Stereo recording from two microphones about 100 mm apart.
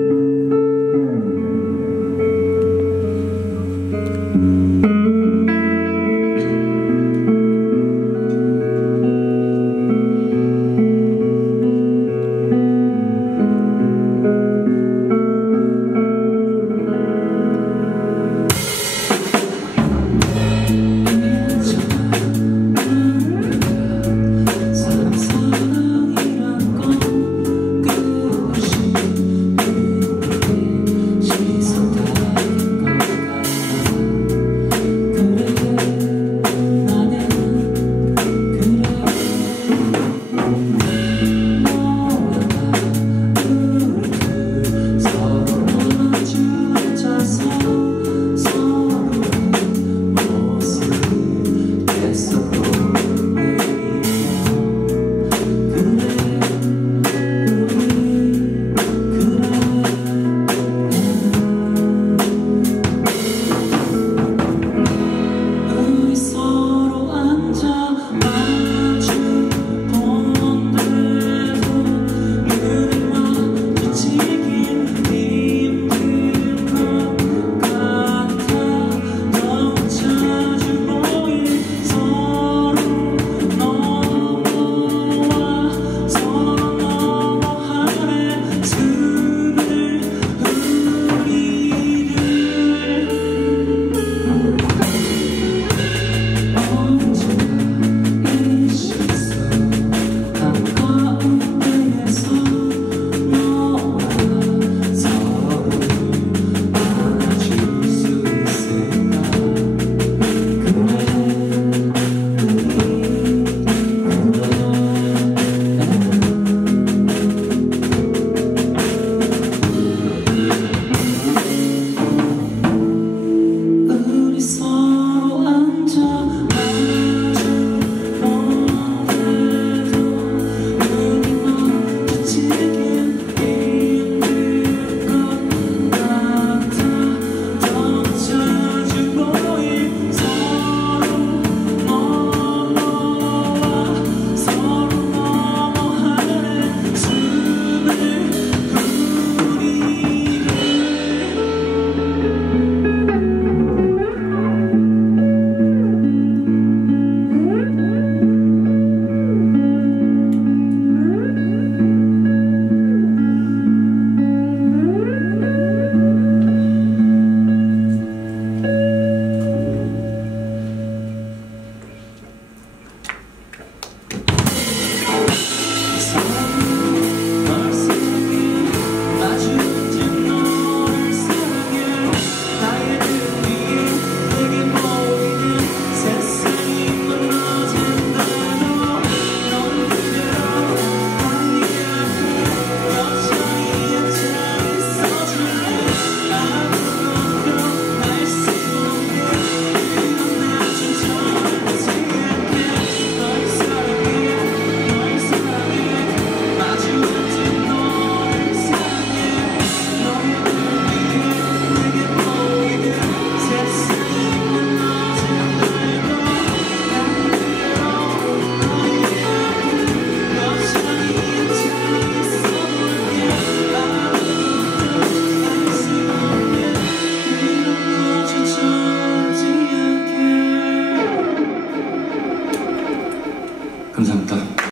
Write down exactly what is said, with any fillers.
감사합니다.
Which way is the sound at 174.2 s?
20° right (ahead or behind).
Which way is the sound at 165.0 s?
30° right (ahead or behind).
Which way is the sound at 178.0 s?
20° right (ahead or behind).